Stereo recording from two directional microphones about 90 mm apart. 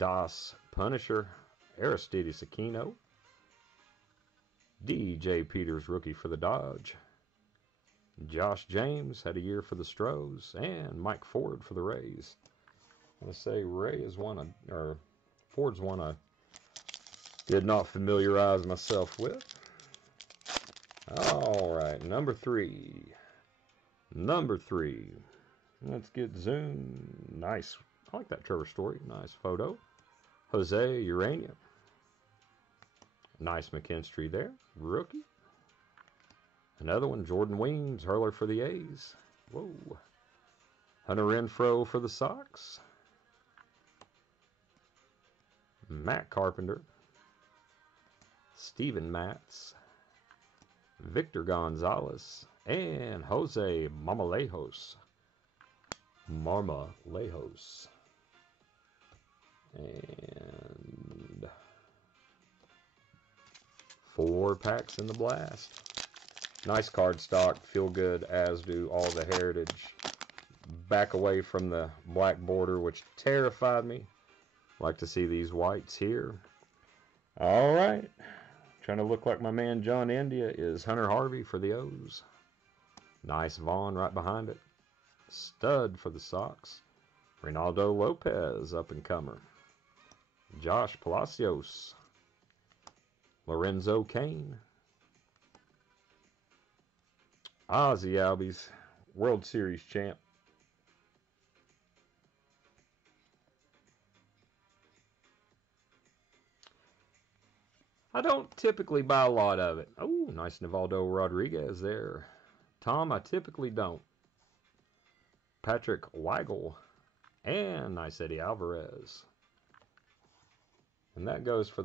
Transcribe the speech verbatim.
Das Punisher, Aristides Aquino, D J Peters, rookie for the Dodge, Josh James had a year for the Stros, and Mike Ford for the Rays. Let's say Ray has won a, or Ford's one I did not familiarize myself with. All right, number three. Number three. Let's get zoom. Nice. I like that Trevor Story. Nice photo. Jose Urania. Nice McKinstry there. Rookie. Another one, Jordan Weems, hurler for the A's. Whoa. Hunter Renfroe for the Sox. Matt Carpenter. Steven Matz. Victor Gonzalez. And Jose Marmolejos. Marmolejos. And four packs in the blast. Nice card stock. Feel good, as do all the Heritage. Back away from the black border, which terrified me. Like to see these whites here. All right. Trying to look like my man John India is Hunter Harvey for the O's. Nice Vaughn right behind it. Stud for the Sox. Reynaldo Lopez, up-and-comer. Josh Palacios. Lorenzo Cain. Ozzie Albies, World Series champ. I don't typically buy a lot of it. Oh, nice Nivaldo Rodriguez there. Tom, I typically don't. Patrick Weigel. And nice Eddie Alvarez. And that goes for the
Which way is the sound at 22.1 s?
50° left (ahead or behind).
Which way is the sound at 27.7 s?
40° left (ahead or behind).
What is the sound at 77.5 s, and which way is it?
Music, 5° left (ahead or behind).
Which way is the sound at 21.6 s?
45° left (ahead or behind).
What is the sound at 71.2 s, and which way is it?
Speech, 50° left (ahead or behind).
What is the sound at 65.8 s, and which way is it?
Crumpling, centre (ahead or behind).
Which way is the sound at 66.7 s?
40° left (ahead or behind).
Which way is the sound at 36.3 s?
45° left (ahead or behind).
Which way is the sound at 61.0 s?
60° left (ahead or behind).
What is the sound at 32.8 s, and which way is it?
Speech, 40° left (ahead or behind).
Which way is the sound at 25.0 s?
5° left (ahead or behind).